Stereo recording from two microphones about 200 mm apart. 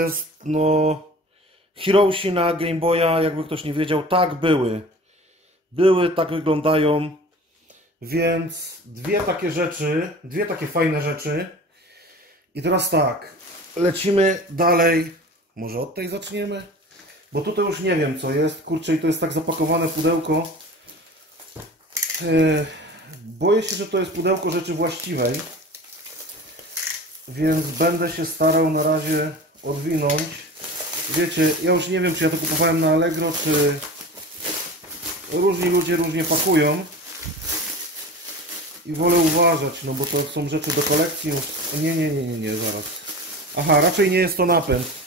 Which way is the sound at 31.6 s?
60° right (ahead or behind).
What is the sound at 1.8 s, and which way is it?
Speech, 25° right (ahead or behind).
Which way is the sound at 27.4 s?
50° right (ahead or behind).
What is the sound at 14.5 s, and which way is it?
Speech, 50° right (ahead or behind).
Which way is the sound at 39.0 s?
55° right (ahead or behind).